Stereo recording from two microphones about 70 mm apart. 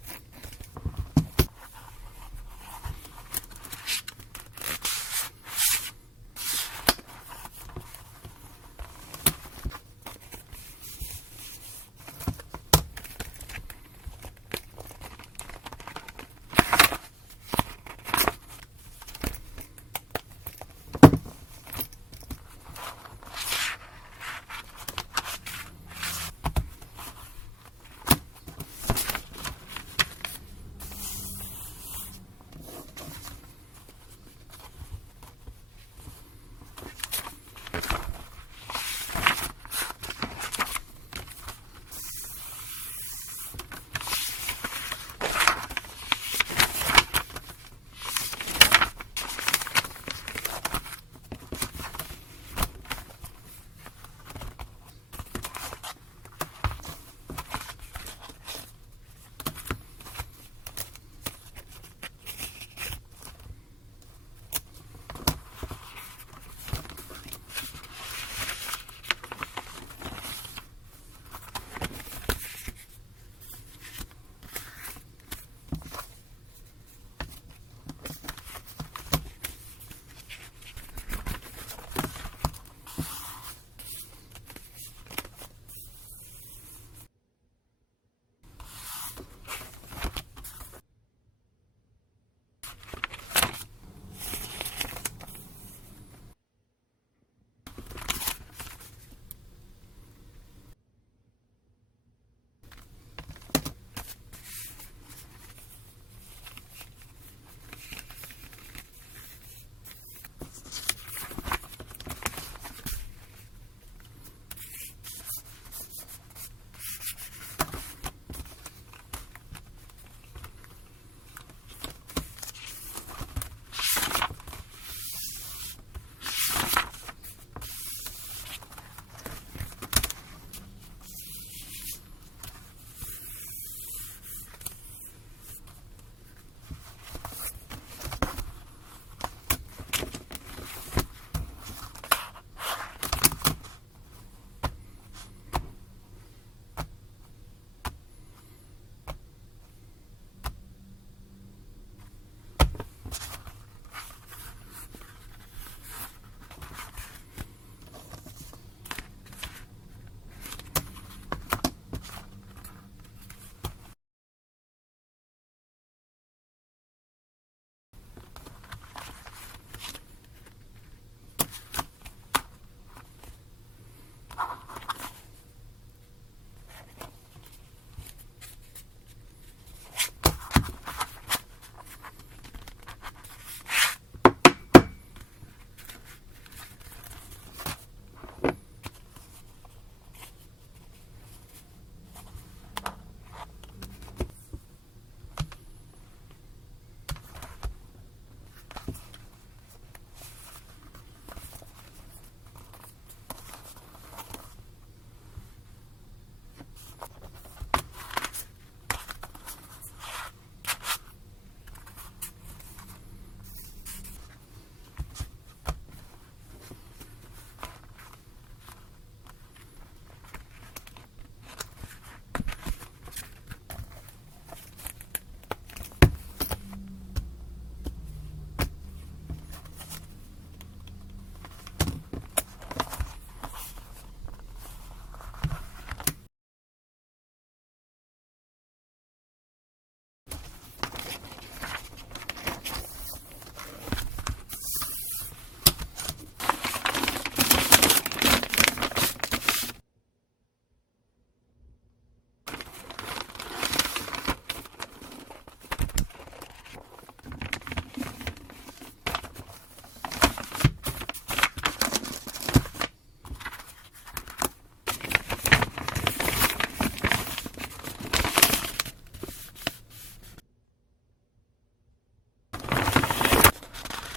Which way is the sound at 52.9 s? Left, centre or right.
Centre.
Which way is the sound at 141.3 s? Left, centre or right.
Right.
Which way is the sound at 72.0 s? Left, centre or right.
Centre.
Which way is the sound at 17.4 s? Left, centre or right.
Right.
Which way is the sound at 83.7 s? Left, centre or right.
Right.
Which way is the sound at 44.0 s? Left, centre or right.
Left.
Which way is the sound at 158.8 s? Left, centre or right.
Centre.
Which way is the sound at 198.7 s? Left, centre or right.
Right.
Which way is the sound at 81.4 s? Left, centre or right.
Centre.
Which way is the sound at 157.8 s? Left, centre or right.
Right.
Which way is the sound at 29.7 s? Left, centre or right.
Left.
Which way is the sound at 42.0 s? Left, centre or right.
Right.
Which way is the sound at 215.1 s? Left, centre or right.
Right.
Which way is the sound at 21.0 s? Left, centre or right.
Centre.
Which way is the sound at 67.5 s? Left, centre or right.
Left.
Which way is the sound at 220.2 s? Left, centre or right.
Centre.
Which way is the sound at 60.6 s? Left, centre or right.
Right.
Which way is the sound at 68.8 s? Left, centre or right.
Left.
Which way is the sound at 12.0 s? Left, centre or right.
Right.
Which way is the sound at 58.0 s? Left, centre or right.
Right.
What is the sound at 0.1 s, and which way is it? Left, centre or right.
Zipper, right.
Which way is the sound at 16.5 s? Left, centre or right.
Right.